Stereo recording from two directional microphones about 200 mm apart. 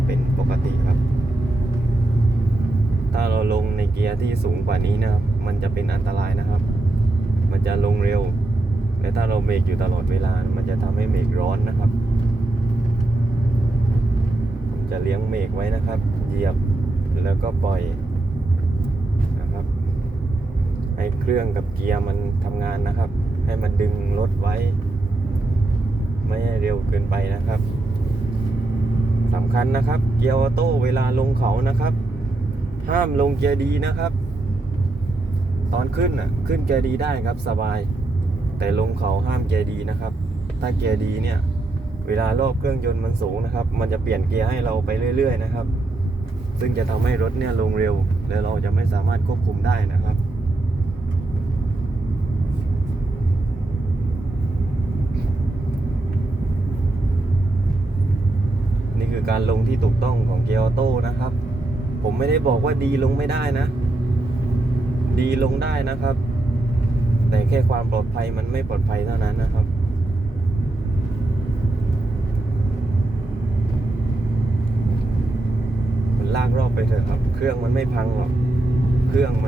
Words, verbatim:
เป็นปกติครับถ้าเราลงในเกียร์ที่สูงกว่านี้นะครับมันจะเป็นอันตรายนะครับมันจะลงเร็วและถ้าเราเบรกอยู่ตลอดเวลามันจะทำให้เบรกร้อนนะครับผมจะเลี้ยงเบรกไว้นะครับเหยียบแล้วก็ปล่อยนะครับให้เครื่องกับเกียร์มันทำงานนะครับให้มันดึงรถไว้ไม่ให้เร็วเกินไปนะครับสำคัญนะครับเกียร์ออโต้เวลาลงเขานะครับห้ามลงเกียร์ดีนะครับตอนขึ้นอ่ะขึ้นเกียร์ดีได้ครับสบายแต่ลงเขาห้ามเกียร์ดีนะครับถ้าเกียร์ดีเนี่ยเวลารอบเครื่องยนต์มันสูงนะครับมันจะเปลี่ยนเกียร์ให้เราไปเรื่อยๆนะครับซึ่งจะทำให้รถเนี่ยลงเร็วและเราจะไม่สามารถควบคุมได้นะครับนี่คือการลงที่ถูกต้องของเกียร์ออโต้นะครับผมไม่ได้บอกว่าดีลงไม่ได้นะดีลงได้นะครับแต่แค่ความปลอดภัยมันไม่ปลอดภัยเท่านั้นนะครับมันลากรอบไปเถอะครับเครื่องมันไม่พังหรอกเครื่อง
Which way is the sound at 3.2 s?
55° right (ahead or behind).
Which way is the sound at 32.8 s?
45° right (ahead or behind).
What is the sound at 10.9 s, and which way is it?
Speech, 50° right (ahead or behind).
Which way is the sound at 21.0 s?
45° right (ahead or behind).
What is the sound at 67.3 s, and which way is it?
Speech, 55° right (ahead or behind).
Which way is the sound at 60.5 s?
55° right (ahead or behind).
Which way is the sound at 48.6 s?
55° right (ahead or behind).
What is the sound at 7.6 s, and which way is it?
Speech, 55° right (ahead or behind).